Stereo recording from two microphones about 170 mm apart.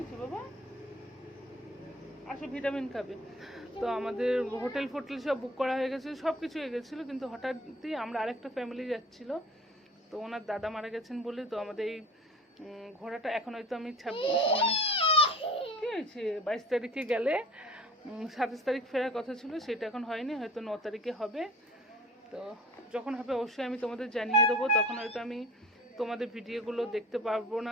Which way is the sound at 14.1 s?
30° left (ahead or behind).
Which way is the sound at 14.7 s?
35° left (ahead or behind).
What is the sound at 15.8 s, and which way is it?
A woman's voice, centre (ahead or behind).